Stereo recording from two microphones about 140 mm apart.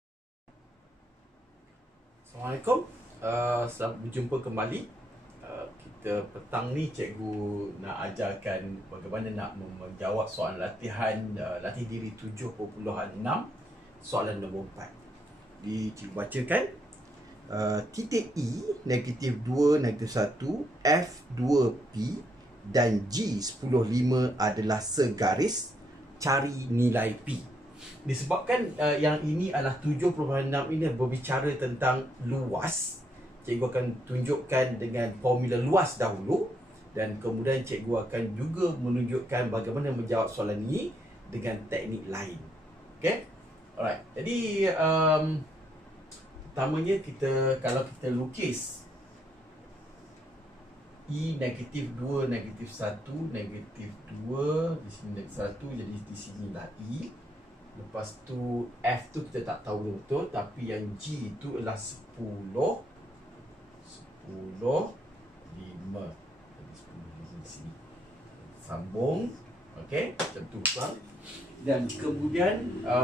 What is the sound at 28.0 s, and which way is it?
Speech, 5° right (ahead or behind).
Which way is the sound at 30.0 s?
15° right (ahead or behind).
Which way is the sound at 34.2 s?
20° right (ahead or behind).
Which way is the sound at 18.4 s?
25° right (ahead or behind).